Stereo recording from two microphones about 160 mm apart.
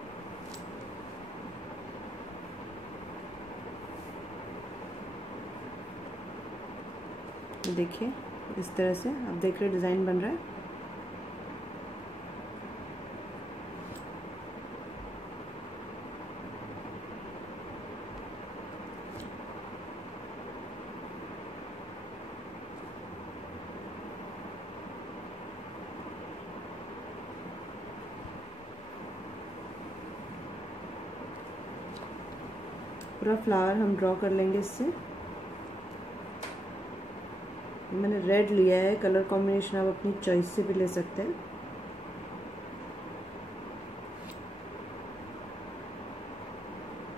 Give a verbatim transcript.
देखिए इस तरह से आप देख रहे डिज़ाइन बन रहा है। पूरा फ्लावर हम ड्रॉ कर लेंगे इससे। मैंने रेड लिया है, कलर कॉम्बिनेशन आप अपनी चॉइस से भी ले सकते हैं।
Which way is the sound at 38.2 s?
15° left (ahead or behind).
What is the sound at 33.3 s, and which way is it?
Speech, 15° left (ahead or behind).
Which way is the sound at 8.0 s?
10° left (ahead or behind).